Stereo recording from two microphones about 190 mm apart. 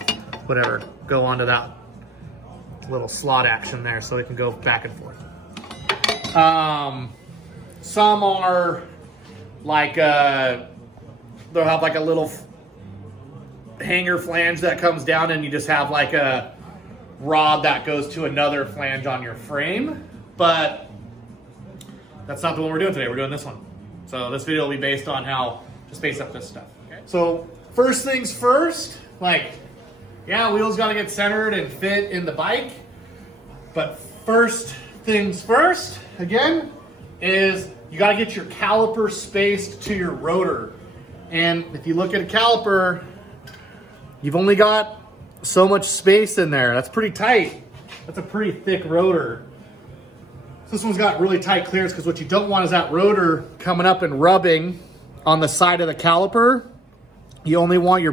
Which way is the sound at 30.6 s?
Centre (ahead or behind).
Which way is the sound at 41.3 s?
15° left (ahead or behind).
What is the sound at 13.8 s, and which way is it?
Speech, centre (ahead or behind).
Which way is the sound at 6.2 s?
Centre (ahead or behind).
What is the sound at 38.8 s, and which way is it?
Speech, centre (ahead or behind).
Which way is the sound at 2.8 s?
10° right (ahead or behind).